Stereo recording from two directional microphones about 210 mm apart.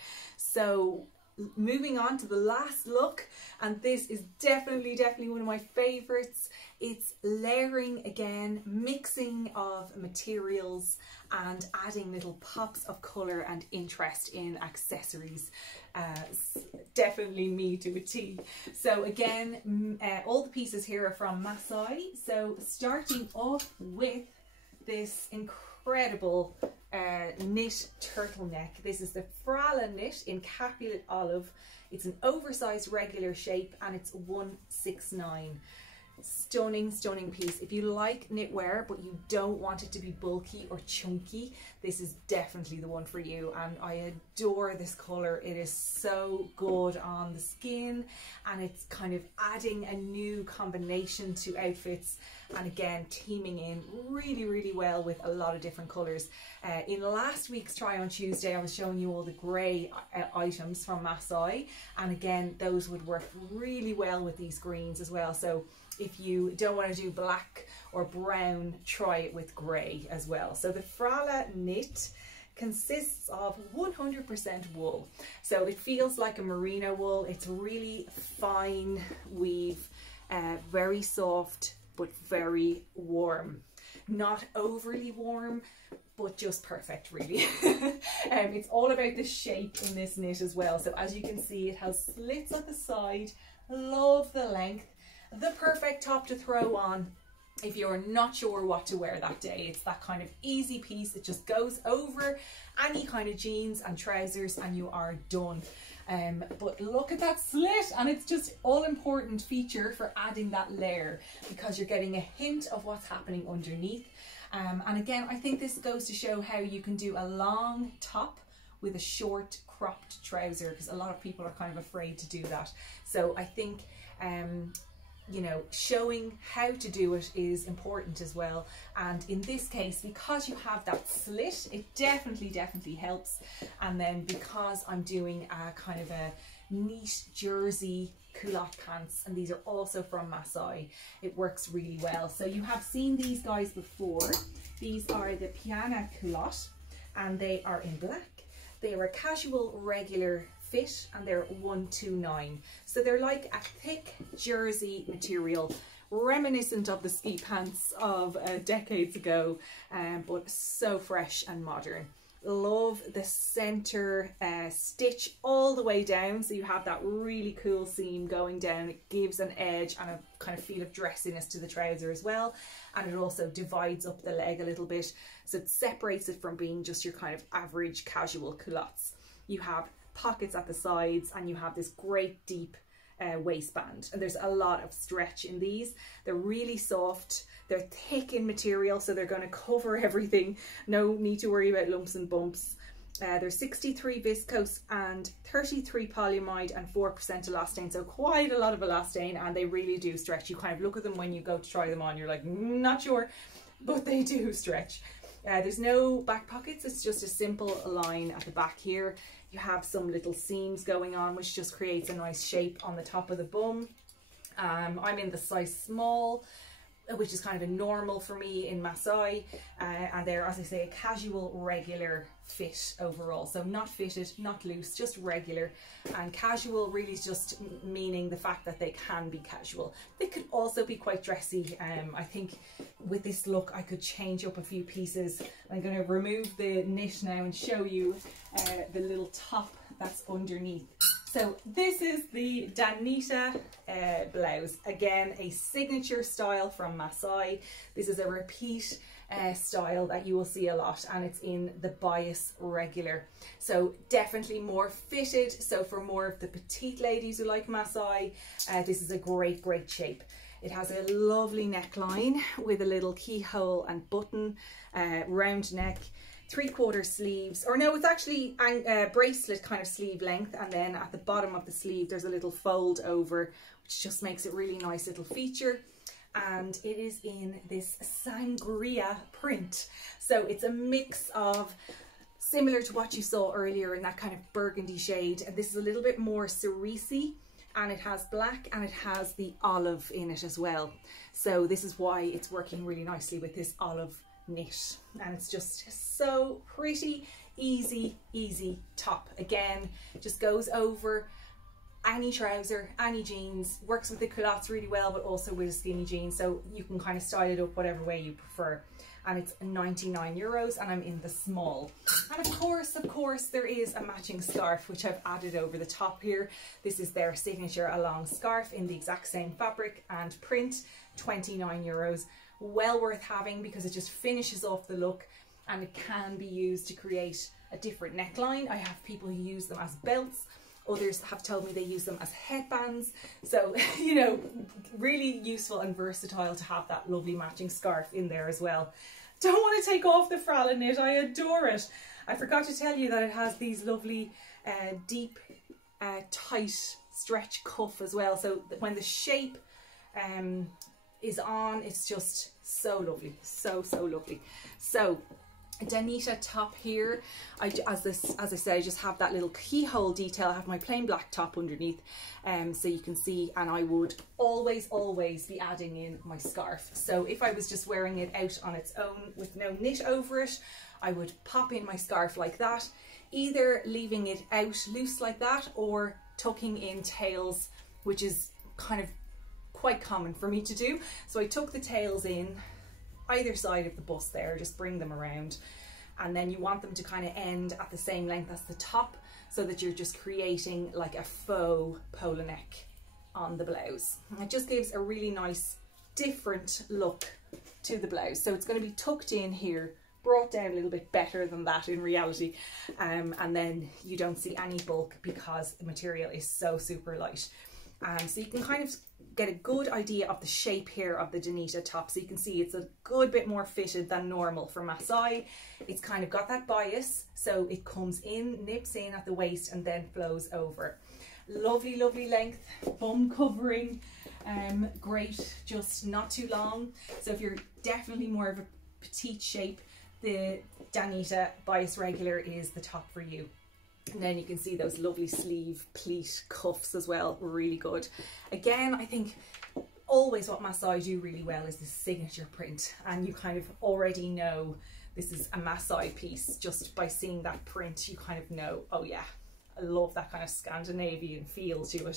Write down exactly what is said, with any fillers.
So moving on to the last look, and this is definitely definitely one of my favorites. It's layering again, mixing of materials and adding little pops of colour and interest in accessories. Uh, definitely me to a T. So again, uh, all the pieces here are from Masai. So starting off with this incredible uh, knit turtleneck. This is the Frala knit in Capulet Olive. It's an oversized regular shape and it's one sixty-nine. Stunning, stunning piece. If you like knitwear but you don't want it to be bulky or chunky, this is definitely the one for you. And I adore this colour. It is so good on the skin and it's kind of adding a new combination to outfits, and again teaming in really really well with a lot of different colours. Uh, in last week's Try On Tuesday I was showing you all the grey uh, items from Masai, and again those would work really well with these greens as well. So if you don't want to do black or brown, try it with grey as well. So the Frala knit consists of one hundred percent wool. So it feels like a merino wool. It's really fine weave, uh, very soft, but very warm. Not overly warm, but just perfect really. um, it's all about the shape in this knit as well. So as you can see, it has slits at the side. Love the length. The perfect top to throw on if you're not sure what to wear that day. It's that kind of easy piece that just goes over any kind of jeans and trousers and you are done. Um, but look at that slit, and it's just all important feature for adding that layer because you're getting a hint of what's happening underneath. Um, and again, I think this goes to show how you can do a long top with a short cropped trouser, because a lot of people are kind of afraid to do that. So I think um, you know, showing how to do it is important as well. And in this case, because you have that slit, it definitely, definitely helps. And then because I'm doing a kind of a neat jersey culotte pants, and these are also from Masai, it works really well. So you have seen these guys before. These are the Piana culotte, and they are in black. They are a casual regular fit and they're one twenty-nine. So they're like a thick jersey material, reminiscent of the ski pants of uh, decades ago, um, but so fresh and modern. Love the center uh, stitch all the way down, so you have that really cool seam going down. It gives an edge and a kind of feel of dressiness to the trouser as well, and it also divides up the leg a little bit, so it separates it from being just your kind of average casual culottes. You have pockets at the sides and you have this great deep uh, waistband, and there's a lot of stretch in these. They're really soft, they're thick in material, so they're going to cover everything. No need to worry about lumps and bumps. Uh, they're sixty-three viscose and thirty-three polyamide and four percent elastane, so quite a lot of elastane, and they really do stretch. You kind of look at them when you go to try them on, you're like, not sure, but they do stretch. Uh, there's no back pockets, it's just a simple line at the back here. You have some little seams going on, which just creates a nice shape on the top of the bum. Um, I'm in the size small, which is kind of a normal for me in Masai, uh, and they're, as I say, a casual regular fit overall. So not fitted, not loose, just regular. And casual really is just meaning the fact that they can be casual. They could also be quite dressy. um, I think with this look I could change up a few pieces. I'm going to remove the knit now and show you uh, the little top that's underneath. So this is the Danita uh, blouse, again a signature style from Masai. This is a repeat uh, style that you will see a lot, and it's in the bias regular, so definitely more fitted. So for more of the petite ladies who like Masai, uh, this is a great great shape. It has a lovely neckline with a little keyhole and button, uh, round neck, three quarter sleeves, or no, it's actually a bracelet kind of sleeve length, and then at the bottom of the sleeve there's a little fold over, which just makes it really nice little feature. And it is in this sangria print, so it's a mix of, similar to what you saw earlier in that kind of burgundy shade, and this is a little bit more cerise, and it has black and it has the olive in it as well. So this is why it's working really nicely with this olive knit, and it's just so pretty. Easy easy top, again just goes over any trouser, any jeans, works with the culottes really well, but also with a skinny jeans, so you can kind of style it up whatever way you prefer. And it's ninety-nine euros, and I'm in the small. And of course, of course, there is a matching scarf, which I've added over the top here. This is their signature a long scarf in the exact same fabric and print, twenty-nine euros. Well worth having, because it just finishes off the look, and it can be used to create a different neckline. I have people who use them as belts. Others have told me they use them as headbands. So, you know, really useful and versatile to have that lovely matching scarf in there as well. Don't want to take off the Frala knit, I adore it. I forgot to tell you that it has these lovely uh, deep, uh, tight stretch cuff as well. So when the shape um, is on, it's just so lovely, so, so lovely. So, Danita top here. I, as this, as I said, I just have that little keyhole detail. I have my plain black top underneath, um, so you can see, and I would always, always be adding in my scarf. So if I was just wearing it out on its own with no knit over it, I would pop in my scarf like that, either leaving it out loose like that or tucking in tails, which is kind of quite common for me to do. So I tuck the tails in either side of the bust there, just bring them around, and then you want them to kind of end at the same length as the top, so that you're just creating like a faux polo neck on the blouse. It just gives a really nice different look to the blouse. So it's going to be tucked in here, brought down a little bit better than that in reality, um, and then you don't see any bulk because the material is so super light. Um, so you can kind of get a good idea of the shape here of the Danita top. So you can see it's a good bit more fitted than normal for Masai. It's kind of got that bias, so it comes in, nips in at the waist and then flows over. Lovely, lovely length, bum covering, um, great, just not too long. So if you're definitely more of a petite shape, the Danita bias regular is the top for you. And then you can see those lovely sleeve pleat cuffs as well, really good. Again, I think always what Masai do really well is the signature print, and you kind of already know this is a Masai piece just by seeing that print. You kind of know, oh yeah, I love that kind of Scandinavian feel to it.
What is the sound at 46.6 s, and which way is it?
Speech, 20° left (ahead or behind).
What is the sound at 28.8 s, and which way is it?
Speech, 15° left (ahead or behind).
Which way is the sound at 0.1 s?
15° left (ahead or behind).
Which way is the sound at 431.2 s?
20° left (ahead or behind).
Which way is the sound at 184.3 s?
20° left (ahead or behind).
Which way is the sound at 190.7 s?
15° left (ahead or behind).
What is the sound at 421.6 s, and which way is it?
Speech, 20° left (ahead or behind).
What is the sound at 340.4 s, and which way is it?
A woman's voice, 15° left (ahead or behind).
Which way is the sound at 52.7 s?
20° left (ahead or behind).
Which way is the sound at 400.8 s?
15° left (ahead or behind).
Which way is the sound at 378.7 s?
20° left (ahead or behind).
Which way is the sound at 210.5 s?
15° left (ahead or behind).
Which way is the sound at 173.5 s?
15° left (ahead or behind).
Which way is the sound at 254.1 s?
15° left (ahead or behind).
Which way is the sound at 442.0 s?
15° left (ahead or behind).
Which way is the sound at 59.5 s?
15° left (ahead or behind).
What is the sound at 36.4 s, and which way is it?
Speech, 20° left (ahead or behind).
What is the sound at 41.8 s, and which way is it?
Speech, 15° left (ahead or behind).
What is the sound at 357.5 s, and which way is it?
A woman's voice, 20° left (ahead or behind).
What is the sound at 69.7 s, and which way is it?
Speech, 15° left (ahead or behind).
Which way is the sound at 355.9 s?
20° left (ahead or behind).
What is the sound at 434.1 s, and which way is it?
Speech, 15° left (ahead or behind).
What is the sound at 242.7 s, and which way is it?
A woman's voice, 20° left (ahead or behind).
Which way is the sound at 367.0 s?
15° left (ahead or behind).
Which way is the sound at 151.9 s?
15° left (ahead or behind).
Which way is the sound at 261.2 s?
15° left (ahead or behind).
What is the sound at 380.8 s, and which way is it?
Speech, 20° left (ahead or behind).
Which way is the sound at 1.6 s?
15° left (ahead or behind).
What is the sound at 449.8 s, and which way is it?
Speech, 20° left (ahead or behind).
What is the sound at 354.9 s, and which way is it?
Speech, 5° left (ahead or behind).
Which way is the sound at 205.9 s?
20° left (ahead or behind).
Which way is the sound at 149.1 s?
15° left (ahead or behind).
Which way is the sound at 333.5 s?
20° left (ahead or behind).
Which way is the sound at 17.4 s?
20° left (ahead or behind).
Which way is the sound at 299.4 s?
20° left (ahead or behind).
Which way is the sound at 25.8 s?
20° left (ahead or behind).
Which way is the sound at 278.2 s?
20° left (ahead or behind).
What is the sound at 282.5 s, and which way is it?
A woman's voice, 15° left (ahead or behind).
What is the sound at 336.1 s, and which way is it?
Speech, 20° left (ahead or behind).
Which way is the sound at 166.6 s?
15° left (ahead or behind).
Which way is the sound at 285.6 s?
15° left (ahead or behind).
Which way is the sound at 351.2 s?
15° left (ahead or behind).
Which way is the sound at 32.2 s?
15° left (ahead or behind).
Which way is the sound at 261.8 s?
15° left (ahead or behind).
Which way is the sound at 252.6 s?
20° left (ahead or behind).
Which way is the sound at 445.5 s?
15° left (ahead or behind).